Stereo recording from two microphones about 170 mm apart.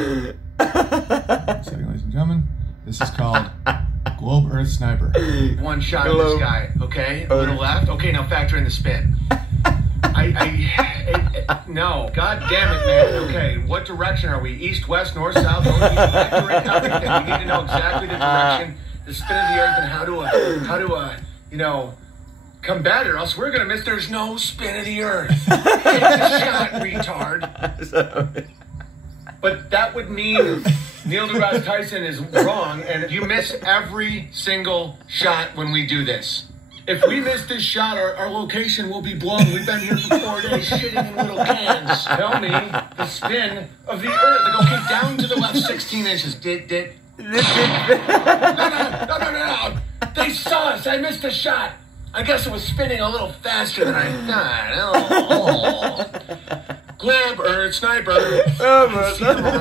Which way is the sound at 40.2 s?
10° right (ahead or behind).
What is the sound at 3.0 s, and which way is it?
Speech, centre (ahead or behind).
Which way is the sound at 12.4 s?
5° left (ahead or behind).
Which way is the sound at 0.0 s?
Centre (ahead or behind).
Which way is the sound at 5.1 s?
5° left (ahead or behind).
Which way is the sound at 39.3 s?
40° right (ahead or behind).